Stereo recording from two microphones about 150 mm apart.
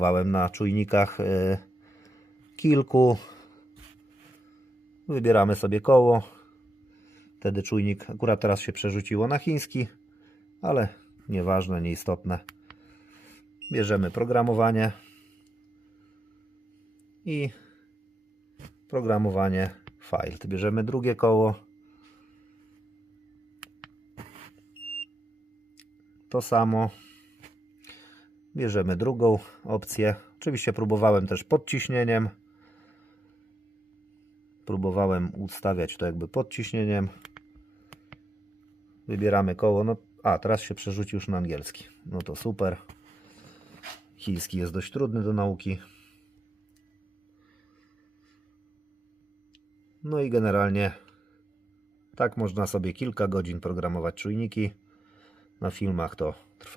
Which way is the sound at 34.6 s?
10° left (ahead or behind).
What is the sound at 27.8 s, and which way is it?
Speech, 15° left (ahead or behind).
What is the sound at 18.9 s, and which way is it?
Speech, 10° left (ahead or behind).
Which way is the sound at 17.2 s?
5° left (ahead or behind).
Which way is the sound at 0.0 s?
15° left (ahead or behind).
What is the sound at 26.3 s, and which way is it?
Speech, 10° left (ahead or behind).